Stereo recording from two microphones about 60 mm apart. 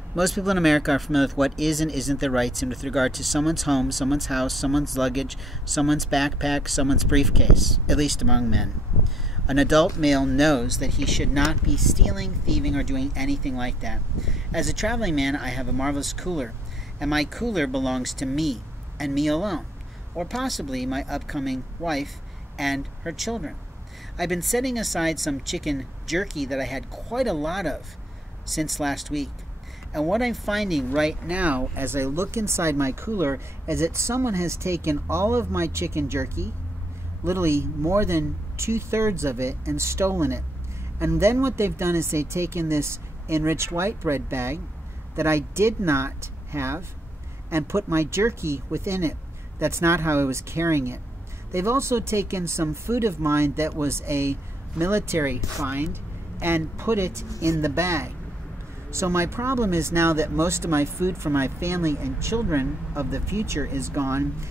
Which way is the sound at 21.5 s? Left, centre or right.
Centre.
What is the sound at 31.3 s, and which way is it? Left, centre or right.
Speech, right.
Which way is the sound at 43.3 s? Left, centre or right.
Right.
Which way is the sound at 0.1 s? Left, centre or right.
Centre.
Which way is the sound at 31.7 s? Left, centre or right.
Right.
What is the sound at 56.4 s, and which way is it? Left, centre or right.
Speech, right.